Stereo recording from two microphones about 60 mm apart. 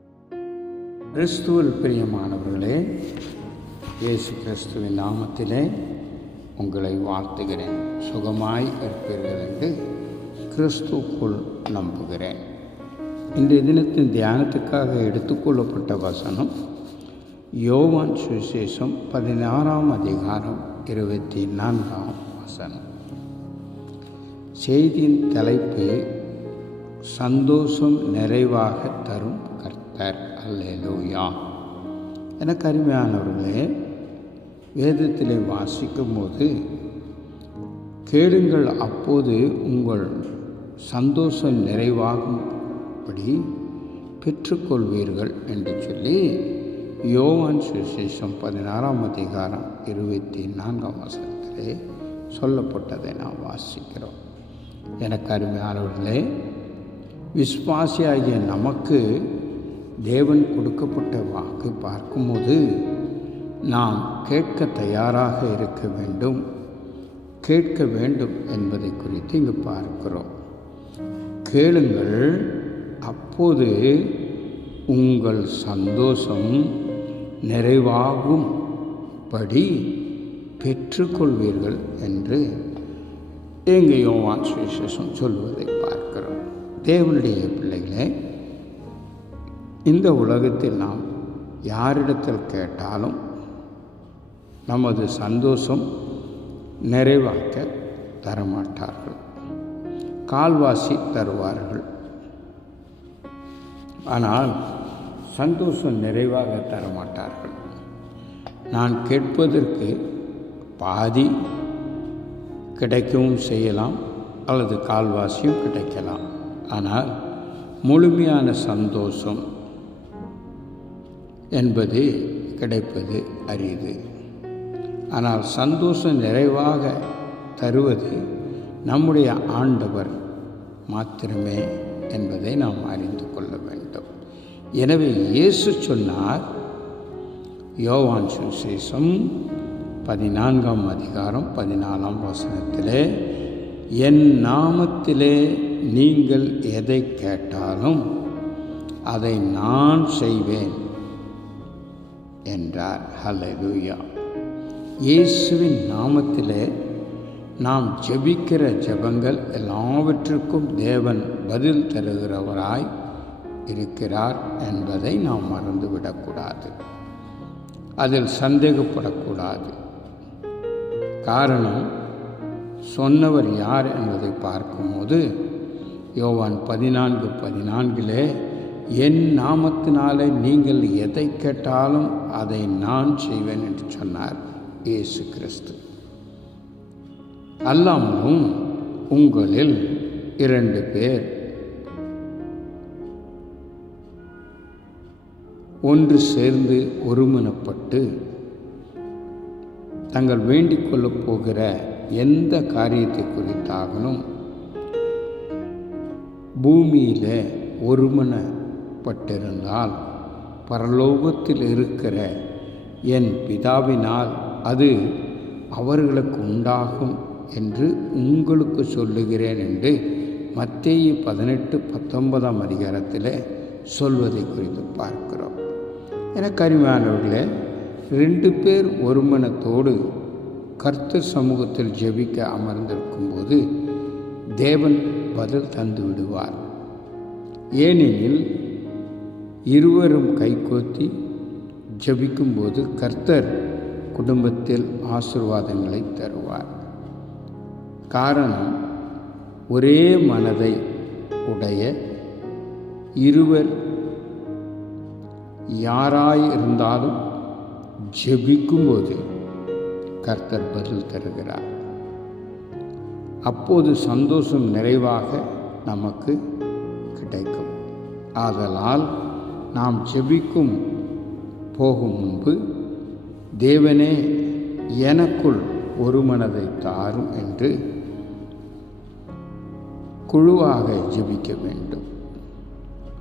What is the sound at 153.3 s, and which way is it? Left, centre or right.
A man's voice, left.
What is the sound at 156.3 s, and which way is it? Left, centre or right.
A man's voice, left.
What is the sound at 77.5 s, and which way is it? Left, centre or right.
A man's voice, left.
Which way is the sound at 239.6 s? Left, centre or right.
Left.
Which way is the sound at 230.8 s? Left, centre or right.
Left.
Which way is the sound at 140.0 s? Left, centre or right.
Left.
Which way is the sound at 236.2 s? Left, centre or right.
Left.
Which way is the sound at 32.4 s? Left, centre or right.
Left.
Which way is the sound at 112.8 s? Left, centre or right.
Left.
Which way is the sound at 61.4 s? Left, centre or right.
Left.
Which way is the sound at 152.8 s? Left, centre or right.
Right.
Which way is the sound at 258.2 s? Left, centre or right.
Left.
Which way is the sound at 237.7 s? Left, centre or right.
Left.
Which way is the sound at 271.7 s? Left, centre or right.
Left.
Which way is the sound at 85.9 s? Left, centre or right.
Left.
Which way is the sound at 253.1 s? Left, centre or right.
Left.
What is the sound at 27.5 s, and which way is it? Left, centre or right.
A man's voice, centre.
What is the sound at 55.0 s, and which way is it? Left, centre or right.
A man's voice, left.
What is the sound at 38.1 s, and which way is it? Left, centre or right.
Speech, left.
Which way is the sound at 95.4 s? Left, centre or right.
Left.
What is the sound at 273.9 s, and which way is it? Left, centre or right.
A man's voice, left.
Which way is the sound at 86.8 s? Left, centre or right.
Centre.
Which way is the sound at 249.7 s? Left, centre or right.
Left.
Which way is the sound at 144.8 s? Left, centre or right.
Left.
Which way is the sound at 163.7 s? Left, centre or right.
Left.